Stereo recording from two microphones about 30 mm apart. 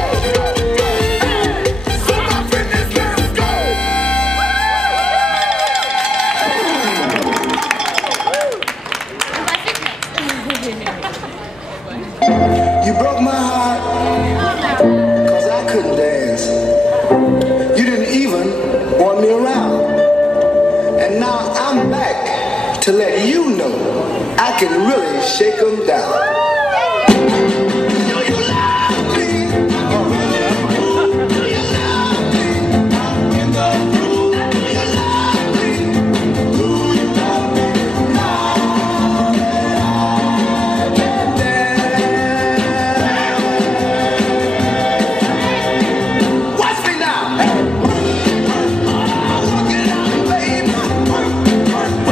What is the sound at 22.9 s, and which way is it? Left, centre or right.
Speech, left.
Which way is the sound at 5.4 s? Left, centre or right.
Centre.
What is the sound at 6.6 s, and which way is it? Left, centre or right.
Music, centre.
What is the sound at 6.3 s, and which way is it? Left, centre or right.
Music, left.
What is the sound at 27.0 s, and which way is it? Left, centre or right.
Music, left.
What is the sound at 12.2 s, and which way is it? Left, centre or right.
Music, left.